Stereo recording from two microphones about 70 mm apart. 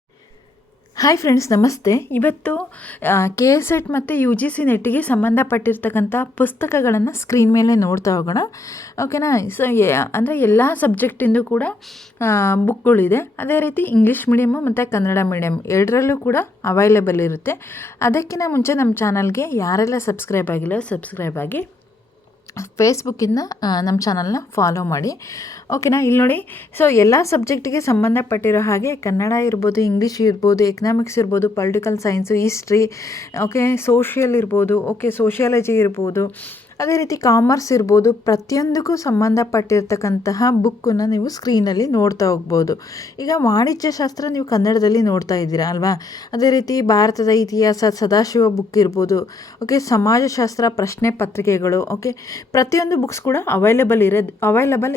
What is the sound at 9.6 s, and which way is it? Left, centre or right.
A woman's voice, left.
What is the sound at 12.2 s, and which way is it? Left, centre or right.
Speech, left.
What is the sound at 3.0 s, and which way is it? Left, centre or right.
Speech, left.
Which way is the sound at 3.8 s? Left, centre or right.
Left.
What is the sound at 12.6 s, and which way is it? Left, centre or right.
Speech, left.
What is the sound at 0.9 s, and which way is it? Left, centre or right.
A woman's voice, left.